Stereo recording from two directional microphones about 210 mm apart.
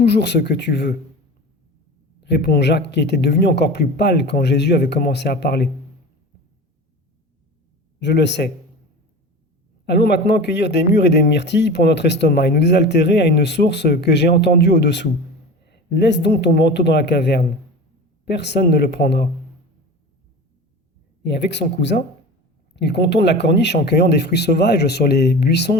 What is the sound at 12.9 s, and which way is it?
Speech, 55° left (ahead or behind).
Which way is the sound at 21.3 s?
55° left (ahead or behind).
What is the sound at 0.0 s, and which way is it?
Speech, 55° left (ahead or behind).